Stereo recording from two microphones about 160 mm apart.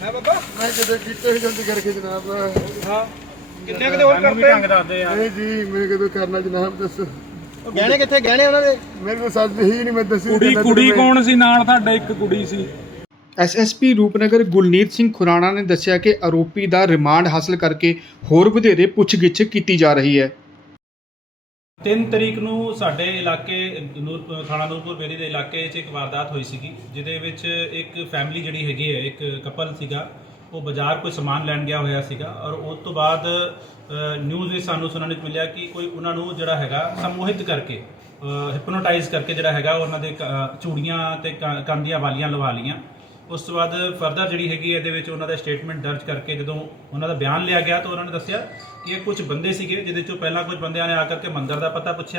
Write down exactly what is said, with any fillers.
ਹੈ ਬਾਬਾ ਮੈਂ ਕਦੇ ਕੀਤੇ ਜਲਦੀ ਕਰਕੇ ਜਨਾਬ। ਹਾਂ ਕਿੰਨੇ ਕਦੇ ਹੋਰ ਕਰਦੇ ਢੰਗ ਦੱਸਦੇ ਯਾਰ। ਨਹੀਂ ਜੀ ਮੈਂ ਕਦੋਂ ਕਰਨਾ ਜਨਾਬ ਦੱਸੋ। ਗਹਿਣੇ ਕਿੱਥੇ ਗਹਿਣੇ ਉਹਨਾਂ ਦੇ ਮੇਰੇ ਕੋਲ ਸੱਚ ਹੀ ਨਹੀਂ ਮੈਂ ਦੱਸੀ। ਕੁੜੀ ਕੁੜੀ ਕੌਣ ਸੀ ਨਾਲ ਤੁਹਾਡਾ? ਇੱਕ ਕੁੜੀ ਸੀ। S S P Rupnagar Gurneet Singh Khurana ਨੇ ਦੱਸਿਆ ਕਿ ਆਰੋਪੀ ਦਾ ਰਿਮਾਂਡ ਹਾਸਲ ਕਰਕੇ ਹੋਰ ਵਧੇਰੇ ਪੁੱਛਗਿੱਛ ਕੀਤੀ ਜਾ ਰਹੀ ਹੈ। ਤਿੰਨ ਤਰੀਕ ਨੂੰ ਸਾਡੇ ਇਲਾਕੇ ਨੂਰ ਥਾਣਾ ਨੂਰਪੁਰ ਬੇਰੀ ਦੇ ਇਲਾਕੇ 'ਚ ਇੱਕ ਵਾਰਦਾਤ ਹੋਈ ਸੀਗੀ, ਜਿਹਦੇ ਵਿੱਚ ਇੱਕ ਫੈਮਿਲੀ ਜਿਹੜੀ ਹੈਗੀ ਹੈ, ਇੱਕ ਕਪਲ ਸੀਗਾ, ਉਹ ਬਾਜ਼ਾਰ ਕੋਈ ਸਮਾਨ ਲੈਣ ਗਿਆ ਹੋਇਆ ਸੀਗਾ ਔਰ ਉਸ ਤੋਂ ਬਾਅਦ ਨਿਊਜ਼ ਵਿੱਚ ਸਾਨੂੰ ਸੁਣਨ ਨੂੰ ਮਿਲਿਆ ਕਿ ਕੋਈ ਉਹਨਾਂ ਨੂੰ ਜਿਹੜਾ ਹੈਗਾ ਸਮੋਹਿਤ ਕਰਕੇ ਹਿਪਨੋਟਾਈਜ਼ ਕਰਕੇ ਜਿਹੜਾ ਹੈਗਾ ਉਹਨਾਂ ਦੇ ਚੂੜੀਆਂ ਤੇ ਕੰਨ ਦੀਆਂ ਵਾਲੀਆਂ ਲਵਾ ਲਈਆਂ। ਉਸ ਤੋਂ ਬਾਅਦ ਫਰਦਰ ਜਿਹੜੀ ਹੈਗੀ ਇਹਦੇ ਵਿੱਚ ਉਹਨਾਂ ਦਾ ਸਟੇਟਮੈਂਟ ਦਰਜ ਕਰਕੇ ਜਦੋਂ ਉਹਨਾਂ ਦਾ ਬਿਆਨ ਲਿਆ ਗਿਆ ਤਾਂ ਉਹਨਾਂ ਨੇ ਦੱਸਿਆ ਕਿ ਇਹ ਕੁਝ ਬੰਦੇ ਸੀਗੇ, ਜਿਹਦੇ ਚੋਂ ਪਹਿਲਾਂ ਕੁਝ ਬੰਦਿਆਂ ਨੇ ਆ ਕਰਕੇ ਮੰਦਰ ਦਾ ਪਤਾ ਪੁੱਛਿਆ।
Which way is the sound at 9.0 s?
25° right (ahead or behind).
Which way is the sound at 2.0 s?
25° right (ahead or behind).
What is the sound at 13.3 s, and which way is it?
Speech, 5° left (ahead or behind).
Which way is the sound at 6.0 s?
25° right (ahead or behind).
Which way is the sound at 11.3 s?
30° left (ahead or behind).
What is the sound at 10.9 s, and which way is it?
Speech, 40° left (ahead or behind).